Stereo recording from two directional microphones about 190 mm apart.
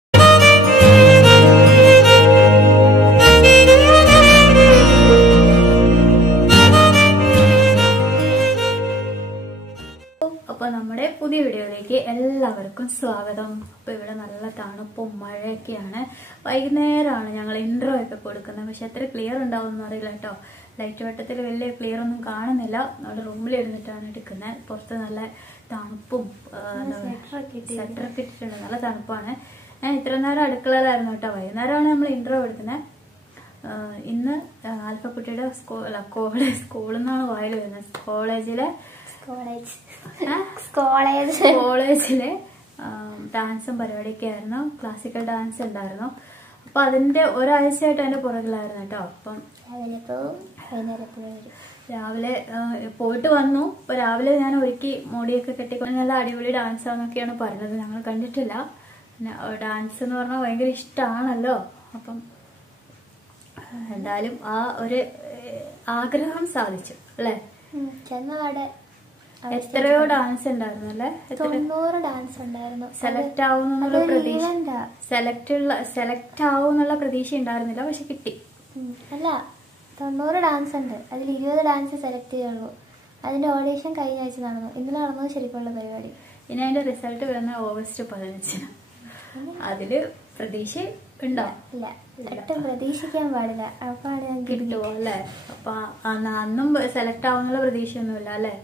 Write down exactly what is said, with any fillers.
അപ്പോൾ നമ്മുടെ പുതിയ വീഡിയോയിലേക്ക് എല്ലാവർക്കും സ്വാഗതം. അപ്പോൾ ഇവിടെ നല്ല തണുപ്പും മഴയൊക്കെയാണ്. വൈകുന്നേരമാണ് ഞങ്ങൾ ഇൻട്രോ ഒക്കെ കൊടുക്കുന്നത്. പക്ഷെ എത്ര ക്ലിയർ ഉണ്ടാവുമെന്ന് അറിയില്ല കേട്ടോ. ലൈറ്റ് വെട്ടത്തിൽ വലിയ ക്ലിയർ ഒന്നും കാണുന്നില്ല. നമ്മുടെ റൂമിൽ ഇരുന്നിട്ടാണ് എടുക്കുന്നത്. പുറത്ത് നല്ല തണുപ്പും സ്വെറ്ററൊക്കെ ഇട്ടിട്ടുണ്ട്. നല്ല തണുപ്പാണ്. ഞാൻ ഇത്ര നേരം അടുക്കളയിലായിരുന്നു കേട്ടോ. വൈകുന്നേരമാണ് നമ്മൾ ഇൻട്രോ എടുക്കുന്നത്. ഇന്ന് ആൽഫക്കുട്ടിയുടെ സ്കൂൾ അല്ല കോളേജ് സ്കൂളിൽ നിന്നാണ് വായിൽ വരുന്നത്. കോളേജിലെ കോളേജ് കോളേജിലെ ഡാൻസും പരിപാടിയൊക്കെ ആയിരുന്നു. ക്ലാസിക്കൽ ഡാൻസ് ഉണ്ടായിരുന്നു. അപ്പൊ അതിന്റെ ഒരാഴ്ചയായിട്ട് അതിന്റെ പുറകിലായിരുന്നു കേട്ടോ. അപ്പം രാവിലെ പോയിട്ട് വന്നു. അപ്പൊ രാവിലെ ഞാൻ ഒരുക്കി മുടിയൊക്കെ കെട്ടിക്കൊണ്ട് നല്ല അടിപൊളി ഡാൻസ് ആണെന്നൊക്കെയാണ് പറഞ്ഞത്. ഞങ്ങൾ കണ്ടിട്ടില്ല. ഡാൻസ് എന്ന് പറഞ്ഞാൽ ഭയങ്കര ഇഷ്ടമാണല്ലോ. അപ്പം എന്തായാലും ആ ഒരു ആഗ്രഹം സാധിച്ചു അല്ലേ. ചെന്നപാടെ എത്രയോ ഡാൻസ് ഉണ്ടായിരുന്നു അല്ലേ. തൊണ്ണൂറ് ഡാൻസ് ഉണ്ടായിരുന്നു. സെലക്ട് ആവുന്നുള്ള പ്രതീക്ഷ സെലക്ട് സെലക്ട് ആവുന്നുള്ള പ്രതീക്ഷ ഉണ്ടായിരുന്നില്ല. പക്ഷെ കിട്ടി. അല്ല, തൊണ്ണൂറ് ഡാൻസ് ഉണ്ട്. അതിൽ ഇരുപത് ഡാൻസ് സെലക്ട് ചെയ്യുള്ളൂ. അതിന്റെ ഓഡീഷൻ കഴിഞ്ഞ ആഴ്ച നടന്നു. ഇന്നലെ നടന്നത് ശരിക്കുള്ള പരിപാടി. ഇനി അതിന്റെ റിസൾട്ട് വരുന്ന ഓഗസ്റ്റ് പതിനഞ്ചിന്. അതില് പ്രതീക്ഷ ഉണ്ടോ? ഇല്ല, ഒട്ടും പ്രതീക്ഷിക്കാൻ പാടില്ല. അപ്പാണ് ഞാൻ കിട്ടുമോ അല്ലേ. അപ്പൊ അന്നും സെലക്ട് ആവുന്നുള്ള പ്രതീക്ഷയൊന്നുമില്ല അല്ലേ.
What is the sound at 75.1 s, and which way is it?
A woman's voice, 10° left (ahead or behind).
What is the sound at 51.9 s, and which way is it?
A woman's voice, 10° left (ahead or behind).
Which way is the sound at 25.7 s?
10° left (ahead or behind).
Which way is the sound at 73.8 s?
20° right (ahead or behind).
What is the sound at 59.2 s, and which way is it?
A woman's voice, 10° left (ahead or behind).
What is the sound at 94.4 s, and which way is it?
A woman's voice, 10° left (ahead or behind).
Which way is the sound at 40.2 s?
15° right (ahead or behind).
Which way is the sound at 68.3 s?
20° right (ahead or behind).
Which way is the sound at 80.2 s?
15° right (ahead or behind).